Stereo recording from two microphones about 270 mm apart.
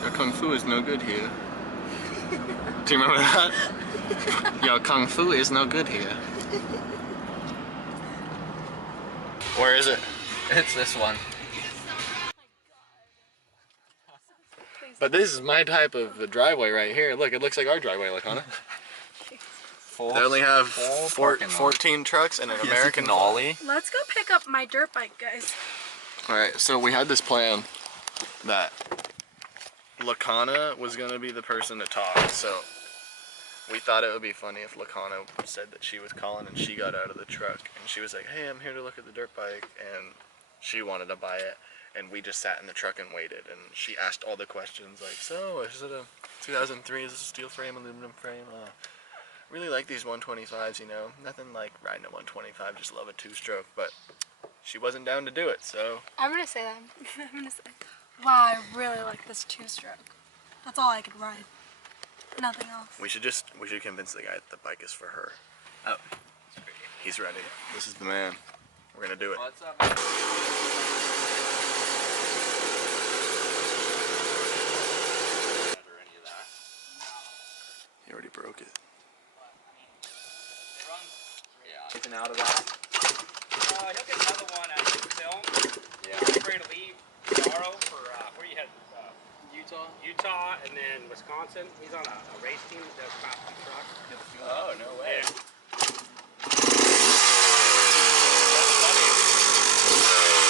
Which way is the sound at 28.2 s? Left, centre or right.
Centre.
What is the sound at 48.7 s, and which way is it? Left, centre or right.
Speech, centre.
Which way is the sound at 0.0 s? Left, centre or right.
Centre.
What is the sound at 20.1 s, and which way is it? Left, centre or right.
Speech, centre.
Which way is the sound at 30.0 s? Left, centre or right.
Centre.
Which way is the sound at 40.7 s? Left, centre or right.
Centre.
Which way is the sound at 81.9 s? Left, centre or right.
Centre.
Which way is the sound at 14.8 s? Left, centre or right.
Centre.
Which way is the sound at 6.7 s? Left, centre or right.
Centre.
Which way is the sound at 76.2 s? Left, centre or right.
Centre.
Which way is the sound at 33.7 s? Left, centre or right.
Centre.